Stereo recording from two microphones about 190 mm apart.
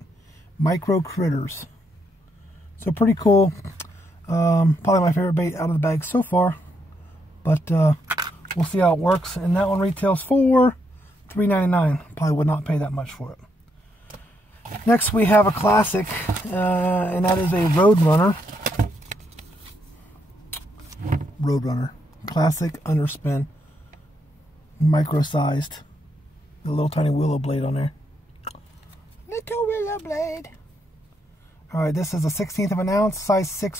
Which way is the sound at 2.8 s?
15° left (ahead or behind).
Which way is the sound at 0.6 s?
15° left (ahead or behind).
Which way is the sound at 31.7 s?
15° left (ahead or behind).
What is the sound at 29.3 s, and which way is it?
Speech, 10° left (ahead or behind).